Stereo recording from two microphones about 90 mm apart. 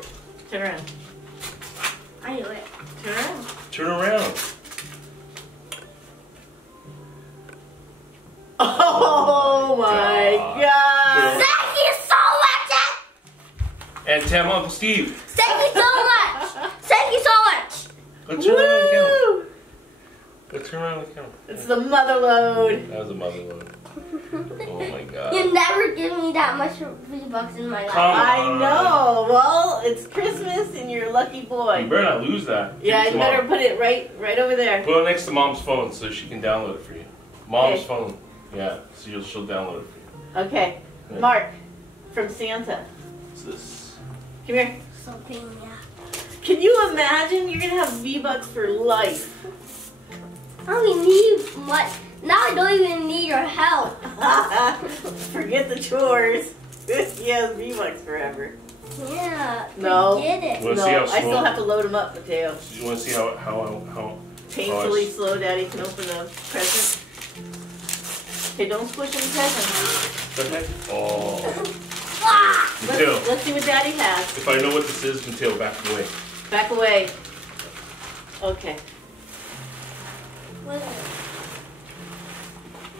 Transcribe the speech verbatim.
Turn around. I knew it. Turn around. Turn around. Oh my God! God. Thank you so much! And tell Uncle Steve. Thank you so much! Thank you so much! Let's turn around the camera. Let's turn around the camera. It's the mother load. That was a mother load. Oh my God. You never give me that much V-Bucks in my life. Come on. I know. Well, it's Christmas and you're a lucky boy. You better not lose that. Yeah, you better Mom. put it right right over there. Put it next to Mom's phone so she can download it for you. Mom's okay. phone. Yeah, so you'll, she'll download it for you. Okay. Yeah. Mark, from Santa. What's this? Come here. Something, yeah. Can you imagine? You're going to have V-Bucks for life. I don't even need much. Now I don't even need your help. Forget the chores. He has V-Bucks forever. Yeah. No. Forget it. No, see how I still have to load them up, Mateo. So you want to see how how how painfully how slow Daddy can open a present? Okay, don't squish any presents. Okay. Oh. Mateo. Let's, let's see what Daddy has. If I know what this is, Mateo, back away. Back away. Okay. What is it?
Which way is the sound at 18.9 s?
15° right (ahead or behind).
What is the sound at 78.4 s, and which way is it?
Speech, 10° right (ahead or behind).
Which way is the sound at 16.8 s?
Centre (ahead or behind).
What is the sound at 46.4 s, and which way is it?
A child's voice, 15° right (ahead or behind).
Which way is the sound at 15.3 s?
25° right (ahead or behind).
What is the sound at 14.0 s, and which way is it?
Speech, 10° left (ahead or behind).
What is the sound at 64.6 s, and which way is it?
Speech, 5° right (ahead or behind).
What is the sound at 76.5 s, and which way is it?
Speech, 10° right (ahead or behind).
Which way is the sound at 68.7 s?
Centre (ahead or behind).